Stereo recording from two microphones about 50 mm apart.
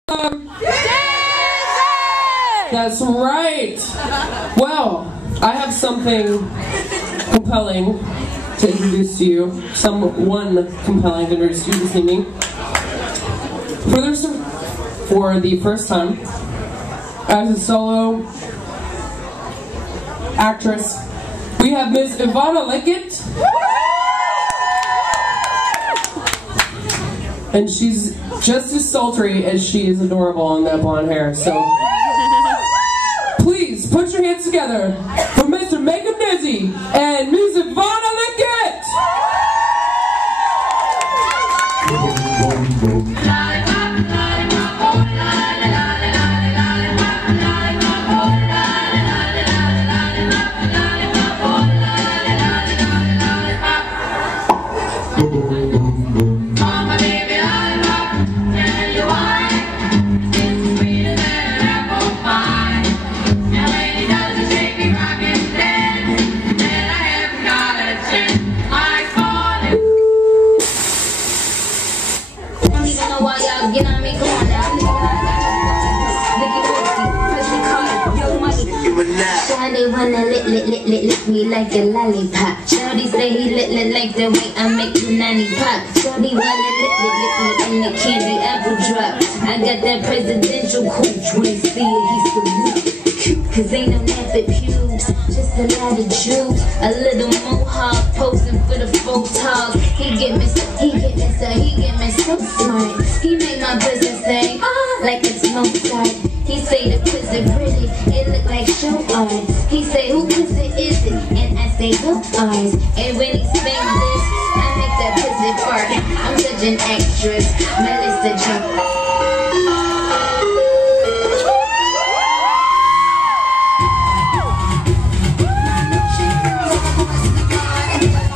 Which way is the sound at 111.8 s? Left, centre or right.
Centre.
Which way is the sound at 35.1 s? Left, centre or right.
Left.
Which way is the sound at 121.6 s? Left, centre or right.
Left.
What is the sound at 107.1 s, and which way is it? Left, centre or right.
Music, centre.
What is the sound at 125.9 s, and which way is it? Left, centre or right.
Music, centre.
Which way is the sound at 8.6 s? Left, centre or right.
Right.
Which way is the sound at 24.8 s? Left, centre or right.
Left.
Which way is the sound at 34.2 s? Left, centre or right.
Left.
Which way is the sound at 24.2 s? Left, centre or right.
Left.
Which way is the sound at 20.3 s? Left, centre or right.
Left.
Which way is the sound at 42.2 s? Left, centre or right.
Left.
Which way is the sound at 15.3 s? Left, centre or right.
Left.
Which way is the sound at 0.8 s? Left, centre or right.
Right.